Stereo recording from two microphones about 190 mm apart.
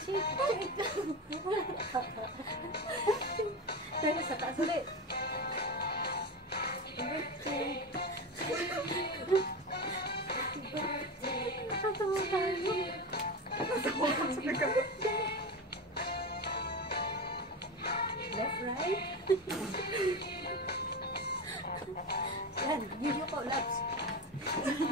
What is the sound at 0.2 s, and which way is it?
Speech, 60° left (ahead or behind).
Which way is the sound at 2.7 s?
60° left (ahead or behind).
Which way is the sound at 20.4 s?
60° left (ahead or behind).